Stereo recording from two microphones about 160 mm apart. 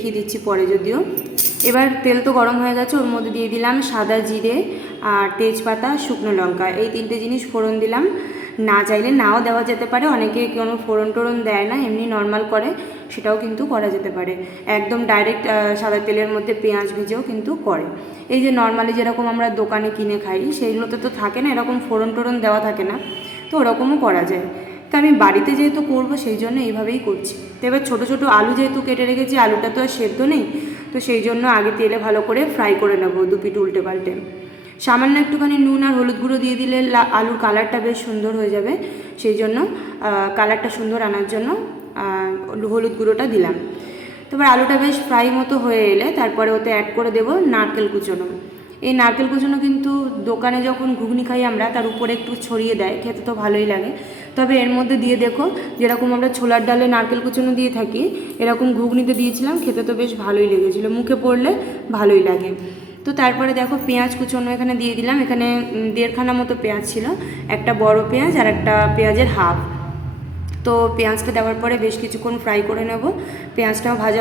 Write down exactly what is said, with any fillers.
দিয়ে দিচ্ছি পরে যদিও। এবার তেল তো গরম হয়ে গেছে, ওর মধ্যে দিয়ে দিলাম সাদা জিরে আর তেজপাতা, শুকনো লঙ্কা, এই তিনটে জিনিস ফোড়ন দিলাম। না চাইলে নাও দেওয়া যেতে পারে, অনেকে কোনো ফোড়ন টোড়ন দেয় না, এমনি নর্মাল করে, সেটাও কিন্তু করা যেতে পারে। একদম ডাইরেক্ট সাদা তেলের মধ্যে পেঁয়াজ ভেজেও কিন্তু করে। এই যে নর্মালি যেরকম আমরা দোকানে কিনে খাই সেইগুলোতে তো থাকে না, এরকম ফোড়ন টোড়ন দেওয়া থাকে না, তো ওরকমও করা যায়। তো আমি বাড়িতে যেহেতু করবো সেই জন্য এইভাবেই করছি। তো এবার ছোটো ছোটো আলু যেহেতু কেটে রেখেছি, আলুটা তো আর সেদ্ধ নেই, তো সেই জন্য আগে তেলে ভালো করে ফ্রাই করে নেবো দুপিট উল্টে পাল্টে। সামান্য একটুখানি নুন আর হলুদ গুঁড়ো দিয়ে দিলে আলুর কালারটা বেশ সুন্দর হয়ে যাবে, সেই জন্য কালারটা সুন্দর আনার জন্য হলুদ গুঁড়োটা দিলাম। তারপর আলুটা বেশ ফ্রাই মতো হয়ে এলে তারপরে ওতে অ্যাড করে দেবো নারকেল কুচোনো। এই নারকেল কুচোনো কিন্তু দোকানে যখন ঘুগনি খাই আমরা তার উপরে একটু ছড়িয়ে দেয়, খেতে তো ভালোই লাগে। তবে এর মধ্যে দিয়ে দেখো, যেরকম আমরা ছোলার ডালে নারকেল কুচোনো দিয়ে থাকি, এরকম ঘুগনিতে দিয়েছিলাম, খেতে তো বেশ ভালোই লেগেছিলো, মুখে পড়লে ভালোই লাগে। তো তারপরে দেখো পেঁয়াজ কুচোনো এখানে দিয়ে দিলাম। এখানে দেড়খানা মতো পেঁয়াজ ছিল, একটা বড় পেঁয়াজ আর একটা পেঁয়াজের হাফ। তো পেঁয়াজটা দেওয়ার পরে বেশ কিছুক্ষণ ফ্রাই করে নেব, পেঁয়াজটাও ভাজা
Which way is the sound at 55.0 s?
15° right (ahead or behind).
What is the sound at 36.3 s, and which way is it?
A woman's voice, 15° right (ahead or behind).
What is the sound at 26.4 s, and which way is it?
A woman's voice, 15° right (ahead or behind).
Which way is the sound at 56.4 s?
10° right (ahead or behind).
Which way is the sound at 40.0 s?
15° right (ahead or behind).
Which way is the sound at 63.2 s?
5° right (ahead or behind).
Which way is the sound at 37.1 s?
15° right (ahead or behind).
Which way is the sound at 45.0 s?
20° right (ahead or behind).